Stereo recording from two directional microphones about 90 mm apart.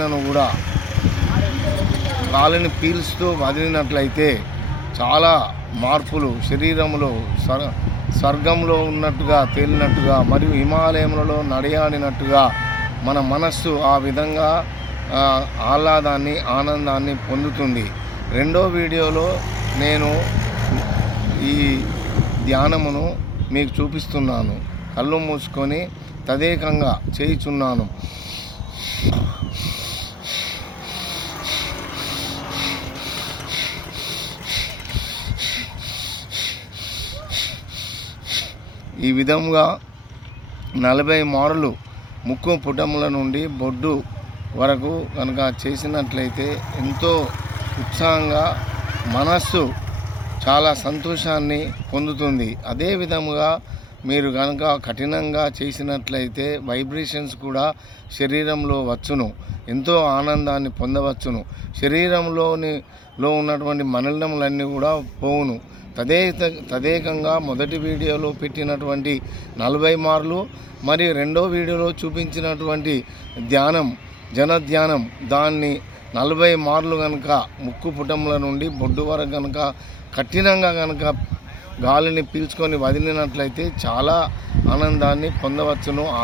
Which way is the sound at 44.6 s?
50° right (ahead or behind).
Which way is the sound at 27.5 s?
45° right (ahead or behind).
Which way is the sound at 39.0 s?
50° right (ahead or behind).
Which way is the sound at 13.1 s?
45° right (ahead or behind).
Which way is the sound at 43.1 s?
50° right (ahead or behind).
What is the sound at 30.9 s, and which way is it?
Snort, 55° right (ahead or behind).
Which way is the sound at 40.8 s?
45° right (ahead or behind).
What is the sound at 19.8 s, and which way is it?
Vehicle, 40° right (ahead or behind).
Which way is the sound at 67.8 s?
45° right (ahead or behind).